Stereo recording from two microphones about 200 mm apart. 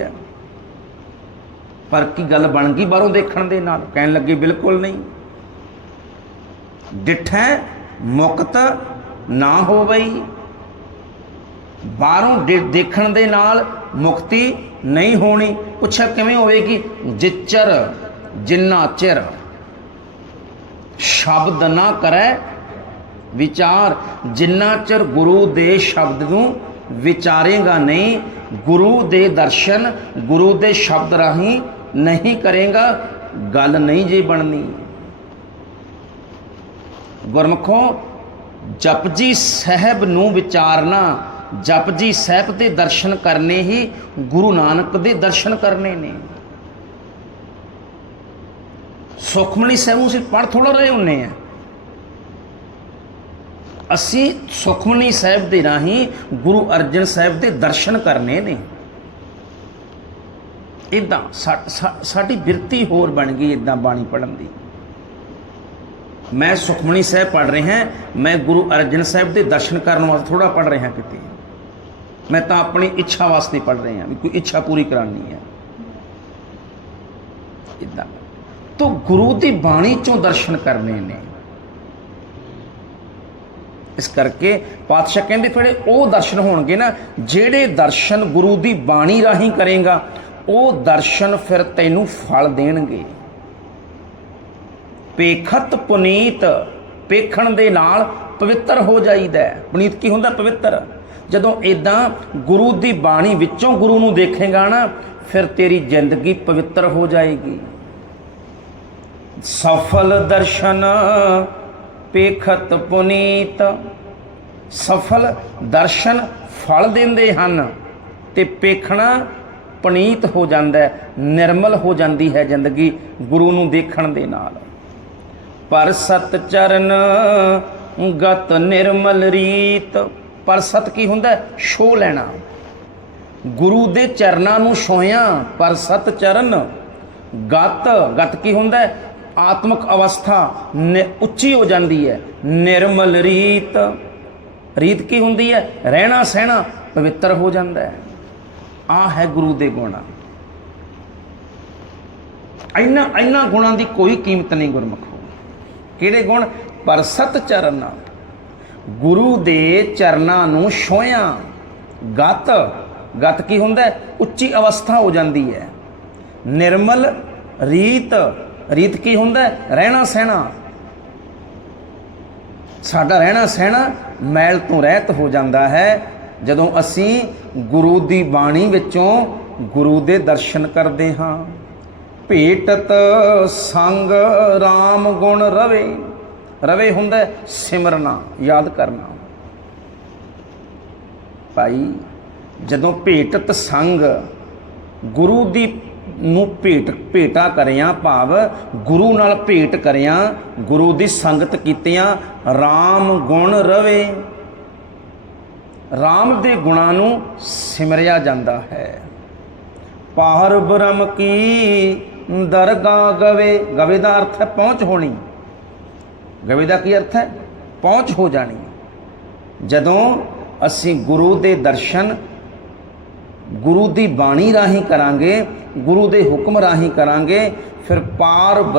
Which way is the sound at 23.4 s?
50° right (ahead or behind).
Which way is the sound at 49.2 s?
50° right (ahead or behind).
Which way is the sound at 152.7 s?
55° right (ahead or behind).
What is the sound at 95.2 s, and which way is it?
A man's voice, 65° right (ahead or behind).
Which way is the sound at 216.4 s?
65° right (ahead or behind).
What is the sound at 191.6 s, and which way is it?
Speech, 65° right (ahead or behind).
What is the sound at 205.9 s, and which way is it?
Mantra, 65° right (ahead or behind).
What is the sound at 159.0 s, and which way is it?
A man's voice, 65° right (ahead or behind).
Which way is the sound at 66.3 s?
55° right (ahead or behind).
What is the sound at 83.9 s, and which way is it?
A man's voice, 60° right (ahead or behind).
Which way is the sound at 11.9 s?
50° right (ahead or behind).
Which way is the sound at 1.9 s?
55° right (ahead or behind).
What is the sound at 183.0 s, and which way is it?
Speech, 65° right (ahead or behind).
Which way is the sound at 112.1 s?
65° right (ahead or behind).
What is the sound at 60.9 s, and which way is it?
Speech, 55° right (ahead or behind).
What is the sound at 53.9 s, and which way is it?
Speech, 50° right (ahead or behind).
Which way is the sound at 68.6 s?
60° right (ahead or behind).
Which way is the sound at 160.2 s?
65° right (ahead or behind).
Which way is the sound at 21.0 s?
55° right (ahead or behind).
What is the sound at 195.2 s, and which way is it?
Speech, 65° right (ahead or behind).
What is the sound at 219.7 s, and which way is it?
Mantra, 65° right (ahead or behind).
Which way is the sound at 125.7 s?
65° right (ahead or behind).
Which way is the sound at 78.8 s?
55° right (ahead or behind).